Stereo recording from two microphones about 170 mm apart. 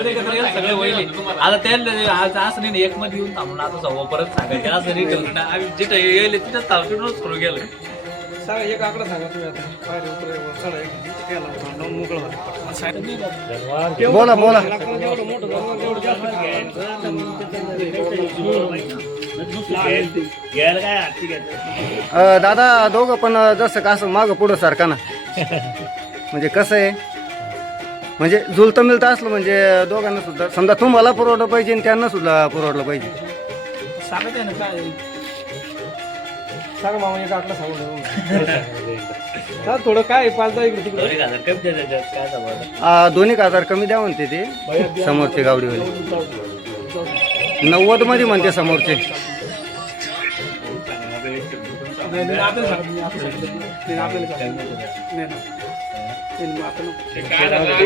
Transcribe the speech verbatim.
सगळं होईल आता त्यांना आज असं नाही एक मध्ये येऊन थांबून आता सव्वा परत सांगायचे असं नाही ठेवलं ना आम्ही जिथं येईल तिथं थांबूनच सुरू गेलो सांगा एक आकडा सांगा तुम्ही आता बोला बोला दादा दोघं पण जसं का असं मागं पुढं सारखा ना म्हणजे कसं आहे म्हणजे जुलतं मिळतं असलं म्हणजे दोघांना सुद्धा समजा तुम्हाला पुरवलं पाहिजे आणि त्यांना सुद्धा पुरवलं पाहिजे सांगत आहे ना काय सांग मामा एक आटला सांगू थोडं काय पाच दहा इकडे दोन एक हजार कमी द्या म्हणते ते समोरचे गावडीवाले नव्वद मध्ये म्हणते समोरचे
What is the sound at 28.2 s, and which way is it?
Speech, centre (ahead or behind).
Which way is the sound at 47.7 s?
5° right (ahead or behind).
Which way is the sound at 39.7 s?
5° left (ahead or behind).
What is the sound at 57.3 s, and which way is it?
Speech, 70° left (ahead or behind).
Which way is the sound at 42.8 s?
5° right (ahead or behind).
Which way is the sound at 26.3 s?
5° right (ahead or behind).